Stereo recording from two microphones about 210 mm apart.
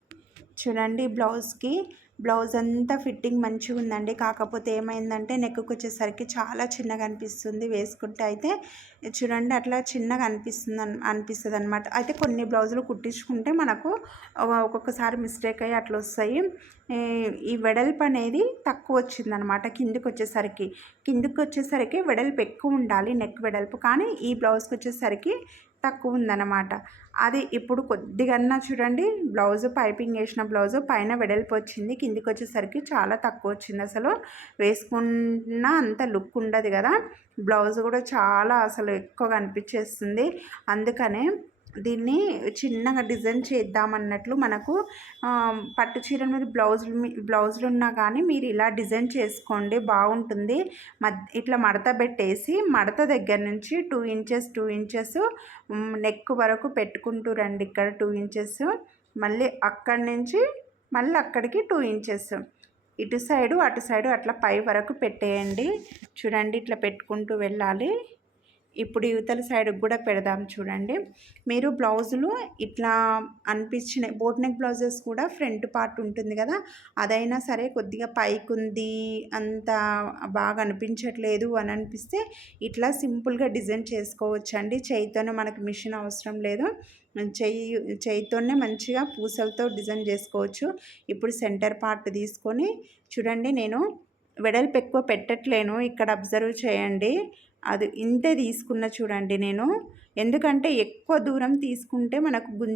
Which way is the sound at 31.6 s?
35° right (ahead or behind).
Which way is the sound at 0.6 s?
5° right (ahead or behind).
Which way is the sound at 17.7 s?
10° right (ahead or behind).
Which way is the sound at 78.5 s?
10° right (ahead or behind).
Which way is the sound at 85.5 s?
Centre (ahead or behind).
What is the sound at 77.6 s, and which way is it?
A woman's voice, 15° right (ahead or behind).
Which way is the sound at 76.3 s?
Centre (ahead or behind).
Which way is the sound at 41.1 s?
10° right (ahead or behind).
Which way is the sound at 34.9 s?
5° right (ahead or behind).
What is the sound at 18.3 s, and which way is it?
Speech, 30° right (ahead or behind).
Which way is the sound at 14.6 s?
10° right (ahead or behind).